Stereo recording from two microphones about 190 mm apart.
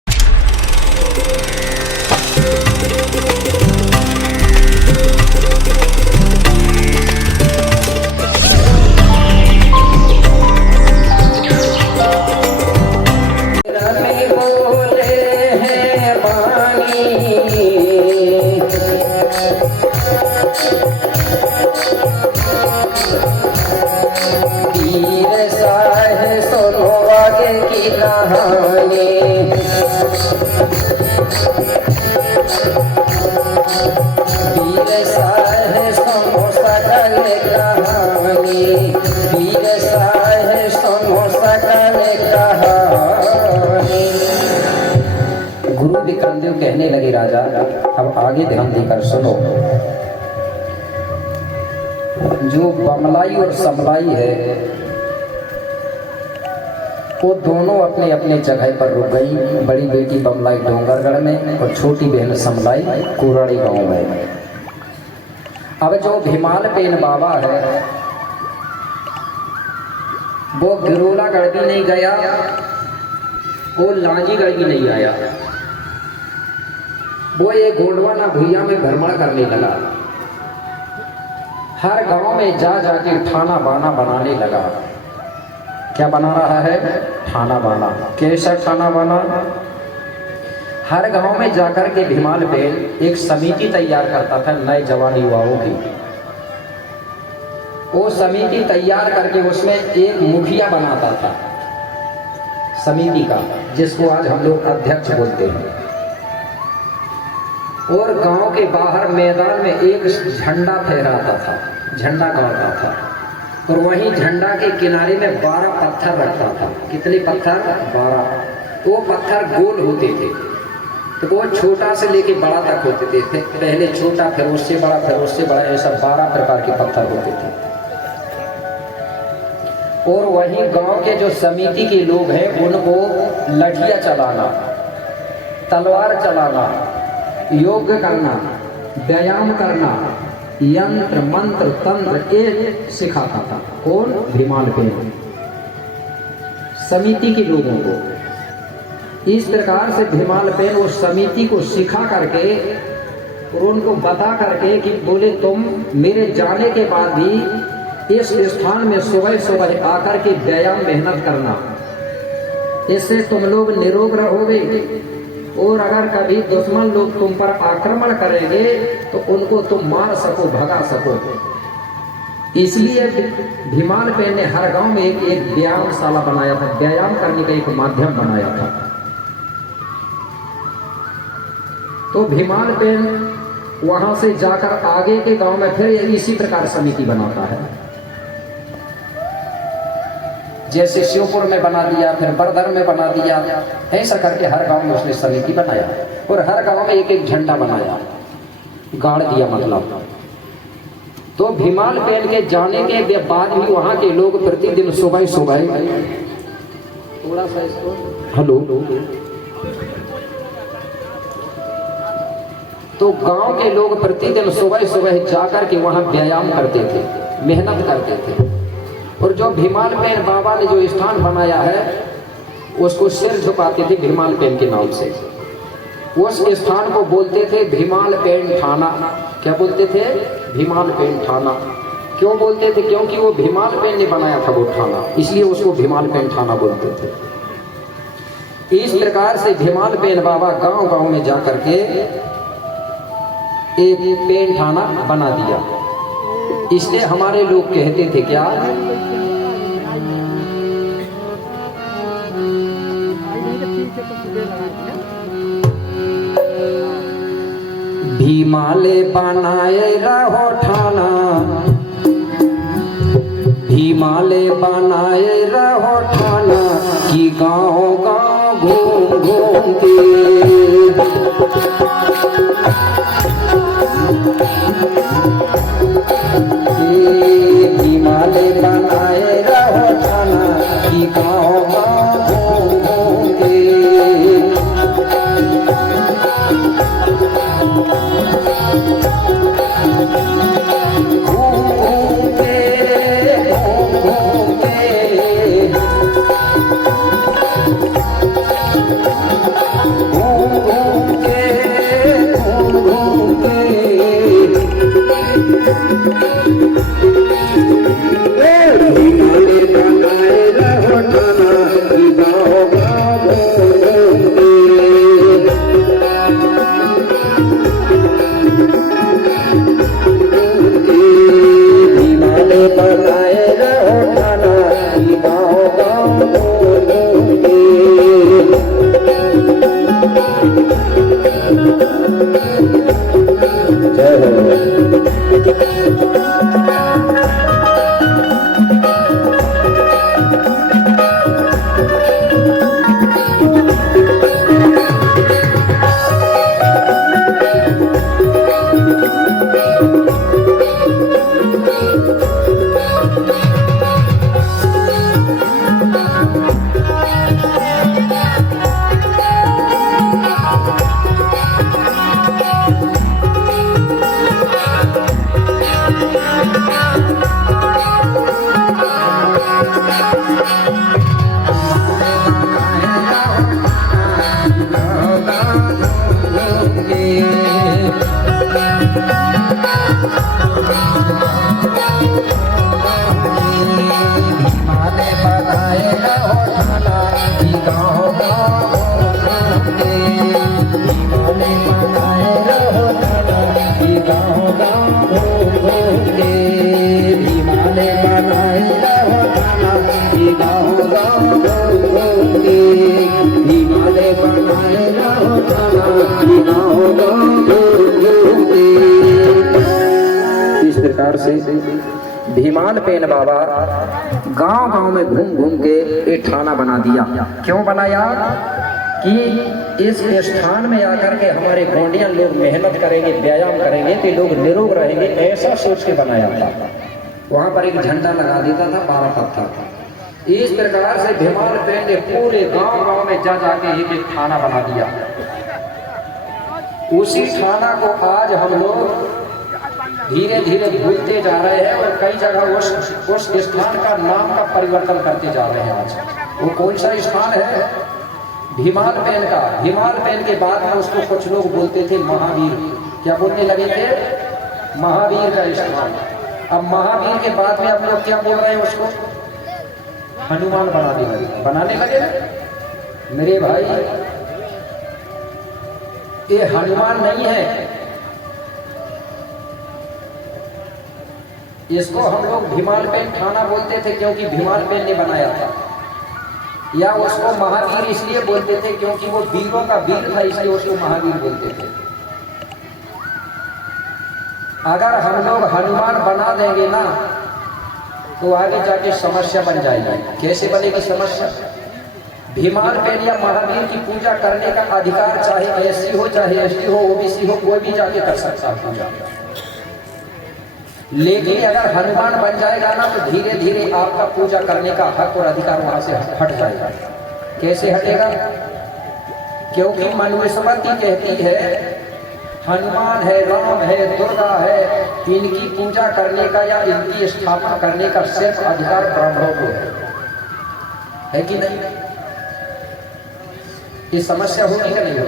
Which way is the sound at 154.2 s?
35° left (ahead or behind).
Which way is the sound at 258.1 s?
25° left (ahead or behind).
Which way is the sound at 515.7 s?
25° left (ahead or behind).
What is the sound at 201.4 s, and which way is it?
A man's voice, 30° left (ahead or behind).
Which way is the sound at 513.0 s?
25° left (ahead or behind).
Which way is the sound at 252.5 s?
25° left (ahead or behind).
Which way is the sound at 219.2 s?
25° left (ahead or behind).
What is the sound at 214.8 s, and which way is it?
A man's voice, 30° left (ahead or behind).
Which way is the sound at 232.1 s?
30° left (ahead or behind).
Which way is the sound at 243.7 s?
25° left (ahead or behind).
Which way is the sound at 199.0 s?
30° left (ahead or behind).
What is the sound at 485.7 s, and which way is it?
Speech, 25° left (ahead or behind).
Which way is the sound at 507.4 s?
25° left (ahead or behind).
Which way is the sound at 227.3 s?
25° left (ahead or behind).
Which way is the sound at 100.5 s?
40° left (ahead or behind).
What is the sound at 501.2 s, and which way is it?
Speech, 25° left (ahead or behind).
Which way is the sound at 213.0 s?
30° left (ahead or behind).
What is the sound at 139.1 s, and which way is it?
A man's voice, 35° left (ahead or behind).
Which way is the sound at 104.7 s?
50° left (ahead or behind).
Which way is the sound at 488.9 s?
25° left (ahead or behind).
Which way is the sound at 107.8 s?
55° left (ahead or behind).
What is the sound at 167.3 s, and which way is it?
Speech, 30° left (ahead or behind).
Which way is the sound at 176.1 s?
25° left (ahead or behind).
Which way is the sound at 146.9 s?
25° left (ahead or behind).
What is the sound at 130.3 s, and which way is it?
A man's voice, 35° left (ahead or behind).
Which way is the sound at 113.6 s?
55° left (ahead or behind).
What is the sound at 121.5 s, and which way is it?
A man's voice, 45° left (ahead or behind).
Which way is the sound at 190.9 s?
25° left (ahead or behind).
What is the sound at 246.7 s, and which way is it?
A man's voice, 25° left (ahead or behind).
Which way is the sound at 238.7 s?
20° left (ahead or behind).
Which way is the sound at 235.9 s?
20° left (ahead or behind).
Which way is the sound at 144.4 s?
25° left (ahead or behind).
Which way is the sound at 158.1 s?
30° left (ahead or behind).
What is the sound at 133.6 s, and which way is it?
A man's voice, 25° left (ahead or behind).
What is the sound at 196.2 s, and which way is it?
A man's voice, 30° left (ahead or behind).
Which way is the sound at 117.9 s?
45° left (ahead or behind).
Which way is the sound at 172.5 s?
30° left (ahead or behind).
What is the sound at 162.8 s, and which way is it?
Speech, 25° left (ahead or behind).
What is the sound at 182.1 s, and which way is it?
Speech, 25° left (ahead or behind).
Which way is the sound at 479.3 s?
25° left (ahead or behind).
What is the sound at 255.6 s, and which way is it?
Music, 25° left (ahead or behind).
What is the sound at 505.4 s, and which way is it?
Speech, 25° left (ahead or behind).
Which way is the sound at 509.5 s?
30° left (ahead or behind).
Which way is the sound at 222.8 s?
25° left (ahead or behind).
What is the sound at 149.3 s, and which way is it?
A man's voice, 25° left (ahead or behind).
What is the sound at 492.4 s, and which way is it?
Speech, 25° left (ahead or behind).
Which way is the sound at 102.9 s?
35° left (ahead or behind).